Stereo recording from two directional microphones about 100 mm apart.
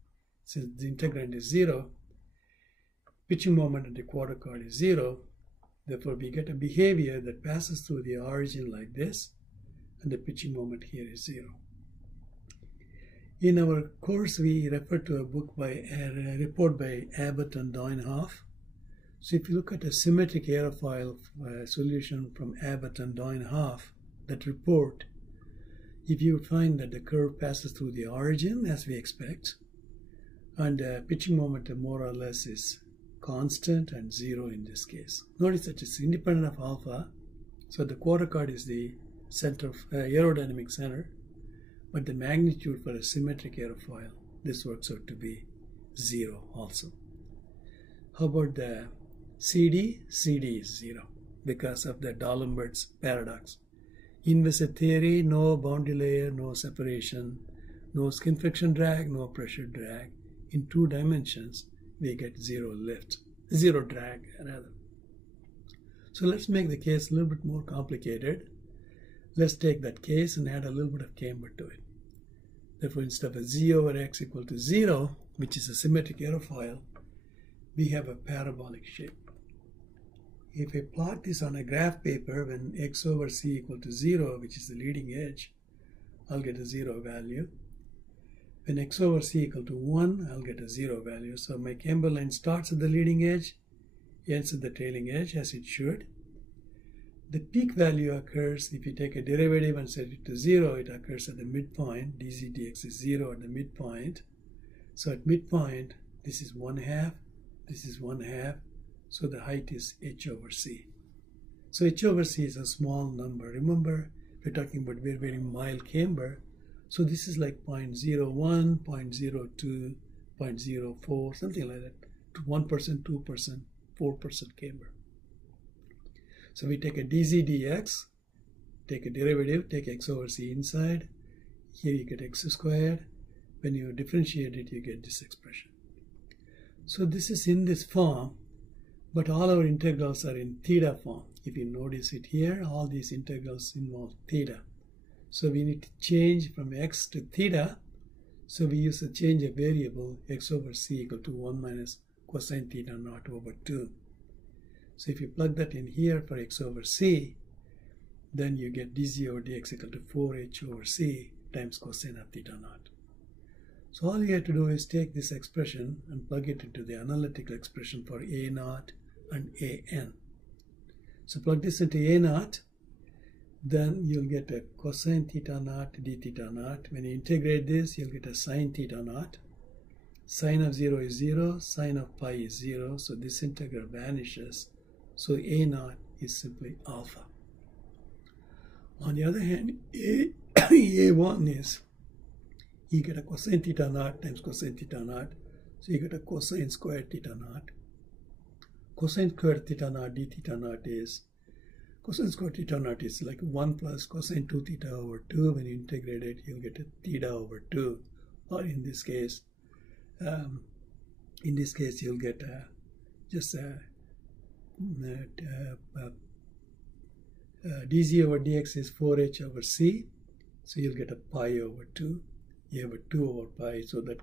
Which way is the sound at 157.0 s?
20° right (ahead or behind).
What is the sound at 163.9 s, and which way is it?
Speech, 20° right (ahead or behind).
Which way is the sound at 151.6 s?
25° right (ahead or behind).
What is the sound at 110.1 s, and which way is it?
Speech, 20° right (ahead or behind).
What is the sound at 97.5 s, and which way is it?
Speech, 20° right (ahead or behind).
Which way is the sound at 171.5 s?
20° right (ahead or behind).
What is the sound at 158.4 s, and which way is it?
Speech, 20° right (ahead or behind).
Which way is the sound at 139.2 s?
20° right (ahead or behind).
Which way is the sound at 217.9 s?
20° right (ahead or behind).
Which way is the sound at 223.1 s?
20° right (ahead or behind).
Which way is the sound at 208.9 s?
20° right (ahead or behind).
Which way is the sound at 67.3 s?
25° right (ahead or behind).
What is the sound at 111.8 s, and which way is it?
Speech, 20° right (ahead or behind).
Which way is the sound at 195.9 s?
20° right (ahead or behind).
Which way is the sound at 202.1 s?
20° right (ahead or behind).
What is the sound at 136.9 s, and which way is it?
Speech, 15° right (ahead or behind).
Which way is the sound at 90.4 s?
20° right (ahead or behind).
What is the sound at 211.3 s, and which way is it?
Speech, 20° right (ahead or behind).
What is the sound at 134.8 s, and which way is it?
Speech, 20° right (ahead or behind).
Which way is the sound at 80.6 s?
25° right (ahead or behind).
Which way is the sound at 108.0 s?
25° right (ahead or behind).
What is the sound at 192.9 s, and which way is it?
Speech, 20° right (ahead or behind).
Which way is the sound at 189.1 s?
20° right (ahead or behind).